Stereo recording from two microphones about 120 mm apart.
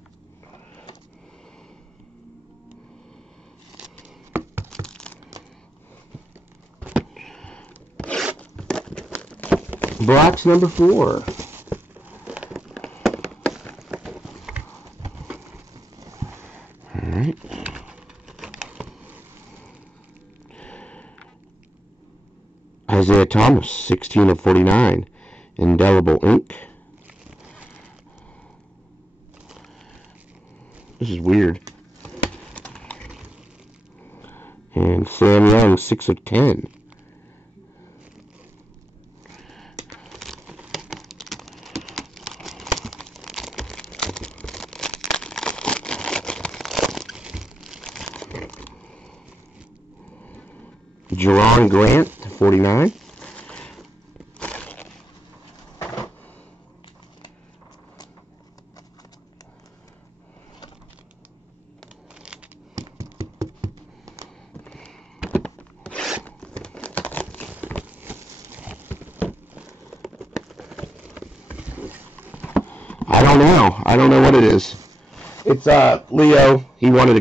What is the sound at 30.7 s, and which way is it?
Speech, centre (ahead or behind).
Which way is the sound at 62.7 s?
30° right (ahead or behind).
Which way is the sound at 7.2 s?
5° left (ahead or behind).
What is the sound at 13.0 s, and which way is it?
Fireworks, 5° left (ahead or behind).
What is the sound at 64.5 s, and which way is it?
Sniff, 10° left (ahead or behind).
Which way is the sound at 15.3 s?
25° right (ahead or behind).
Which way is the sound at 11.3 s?
20° right (ahead or behind).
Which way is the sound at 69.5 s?
5° right (ahead or behind).